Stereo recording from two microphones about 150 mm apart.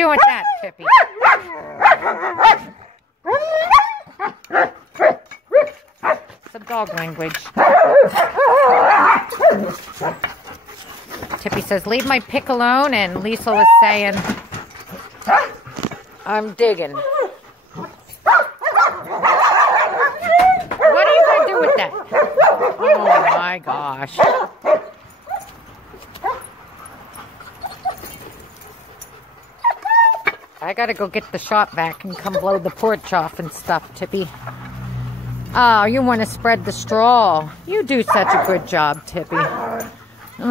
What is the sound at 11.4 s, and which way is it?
Speech, 5° left (ahead or behind).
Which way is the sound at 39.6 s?
5° right (ahead or behind).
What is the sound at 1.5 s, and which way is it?
Dog, 20° left (ahead or behind).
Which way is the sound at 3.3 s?
20° right (ahead or behind).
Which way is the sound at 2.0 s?
10° left (ahead or behind).